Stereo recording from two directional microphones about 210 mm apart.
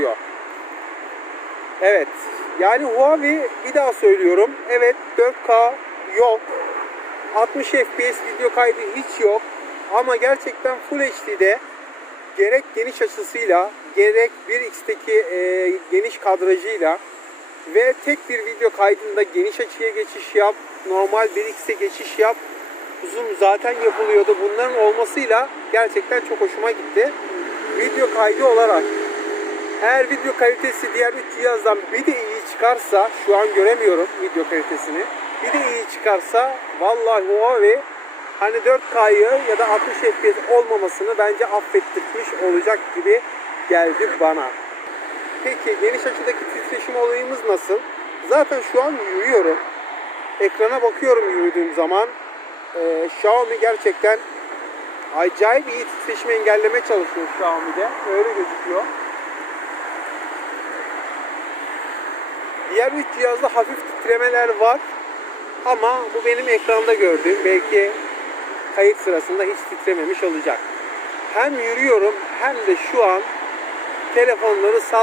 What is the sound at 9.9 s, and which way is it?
Speech, 10° left (ahead or behind).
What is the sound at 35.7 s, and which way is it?
Speech, 10° left (ahead or behind).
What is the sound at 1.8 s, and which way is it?
Speech, 10° left (ahead or behind).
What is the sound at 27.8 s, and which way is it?
Speech, 15° left (ahead or behind).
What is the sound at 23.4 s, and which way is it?
Speech, 5° left (ahead or behind).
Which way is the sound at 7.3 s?
15° left (ahead or behind).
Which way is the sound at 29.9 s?
10° left (ahead or behind).